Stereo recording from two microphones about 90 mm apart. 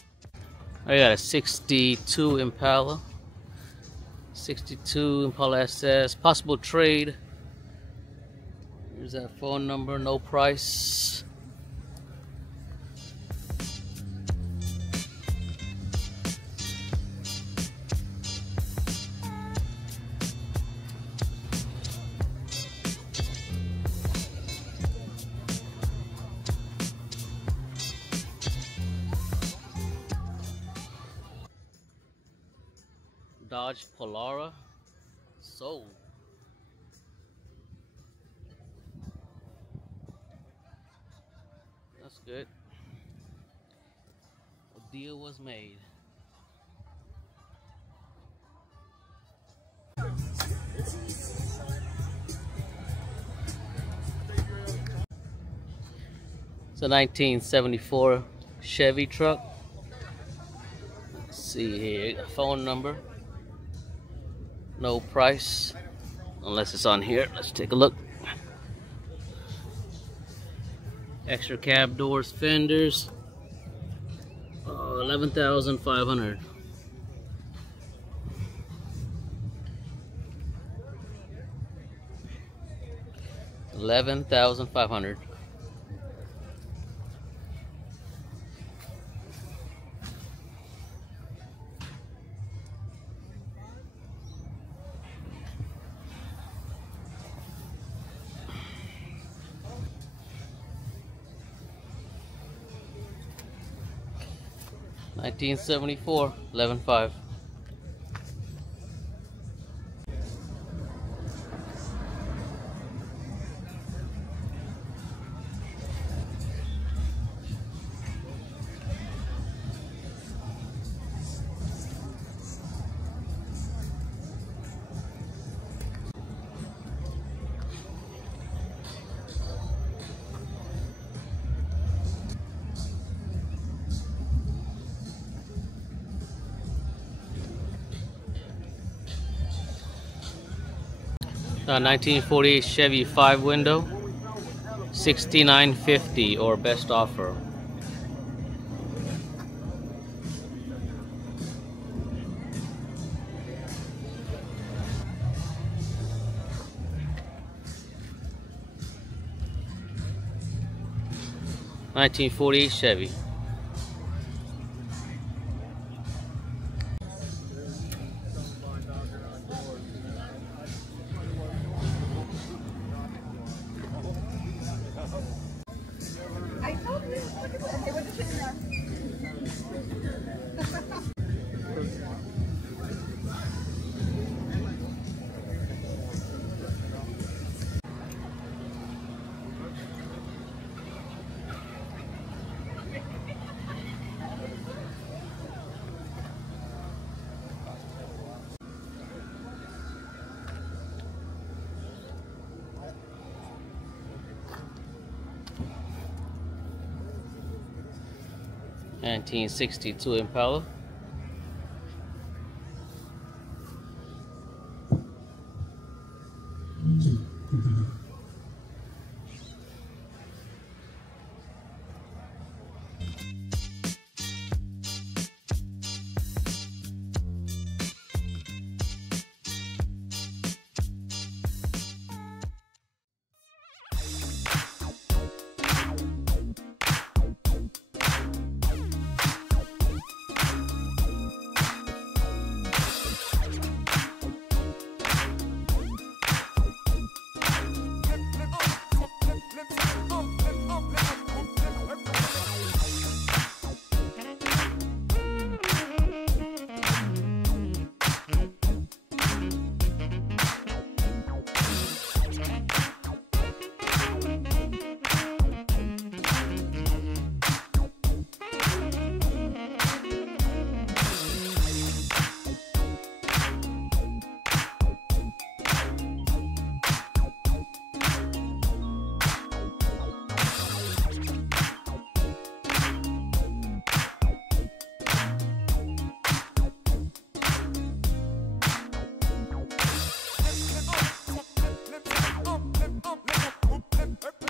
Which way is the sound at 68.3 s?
10° right (ahead or behind).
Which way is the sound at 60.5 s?
25° left (ahead or behind).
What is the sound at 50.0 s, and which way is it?
Music, 30° right (ahead or behind).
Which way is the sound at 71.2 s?
10° right (ahead or behind).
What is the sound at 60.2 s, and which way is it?
Vehicle, 40° left (ahead or behind).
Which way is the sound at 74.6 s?
5° left (ahead or behind).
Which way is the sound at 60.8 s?
35° left (ahead or behind).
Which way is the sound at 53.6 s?
Centre (ahead or behind).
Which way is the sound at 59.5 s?
15° left (ahead or behind).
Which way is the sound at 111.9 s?
20° right (ahead or behind).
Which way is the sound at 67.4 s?
15° right (ahead or behind).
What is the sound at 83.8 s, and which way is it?
Speech, 5° left (ahead or behind).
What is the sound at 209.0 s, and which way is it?
Speech, centre (ahead or behind).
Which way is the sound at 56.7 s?
Centre (ahead or behind).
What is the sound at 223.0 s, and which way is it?
Music, centre (ahead or behind).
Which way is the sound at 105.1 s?
Centre (ahead or behind).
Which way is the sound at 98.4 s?
Centre (ahead or behind).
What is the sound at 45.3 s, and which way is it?
Speech, 15° left (ahead or behind).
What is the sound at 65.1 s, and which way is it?
Speech, centre (ahead or behind).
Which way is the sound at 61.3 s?
Centre (ahead or behind).